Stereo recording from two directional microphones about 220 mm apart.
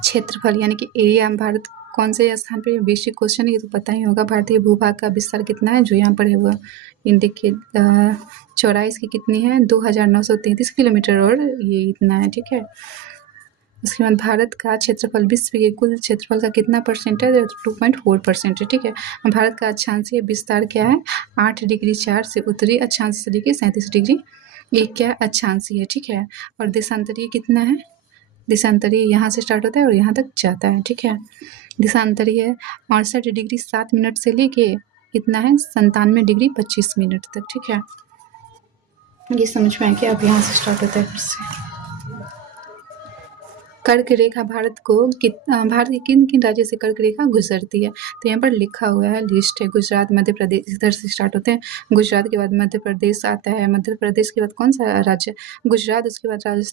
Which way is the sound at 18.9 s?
50° right (ahead or behind).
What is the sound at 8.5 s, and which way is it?
Speech, 50° right (ahead or behind).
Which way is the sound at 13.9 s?
50° right (ahead or behind).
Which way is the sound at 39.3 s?
30° right (ahead or behind).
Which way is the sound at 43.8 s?
50° right (ahead or behind).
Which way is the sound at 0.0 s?
50° right (ahead or behind).